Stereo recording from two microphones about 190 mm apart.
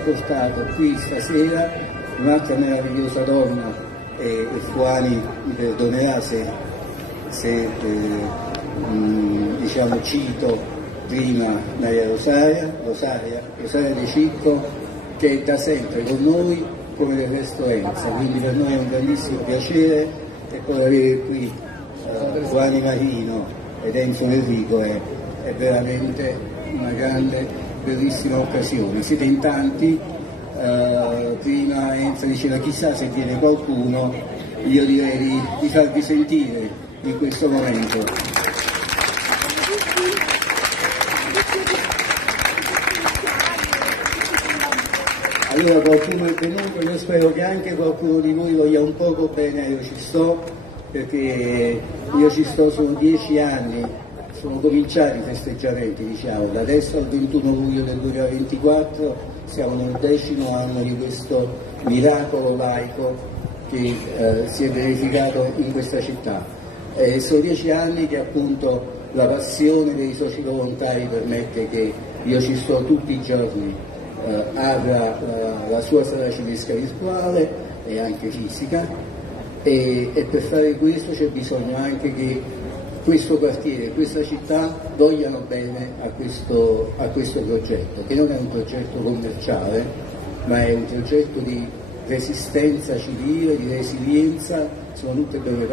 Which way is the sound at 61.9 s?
40° left (ahead or behind).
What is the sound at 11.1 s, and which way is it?
A man's voice, 40° left (ahead or behind).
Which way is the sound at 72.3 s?
40° left (ahead or behind).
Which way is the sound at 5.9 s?
40° left (ahead or behind).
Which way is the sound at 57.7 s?
40° left (ahead or behind).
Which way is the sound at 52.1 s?
40° left (ahead or behind).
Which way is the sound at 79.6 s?
40° left (ahead or behind).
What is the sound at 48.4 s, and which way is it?
A man's voice, 40° left (ahead or behind).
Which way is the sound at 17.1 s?
40° left (ahead or behind).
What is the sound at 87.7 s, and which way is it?
A man's voice, 35° left (ahead or behind).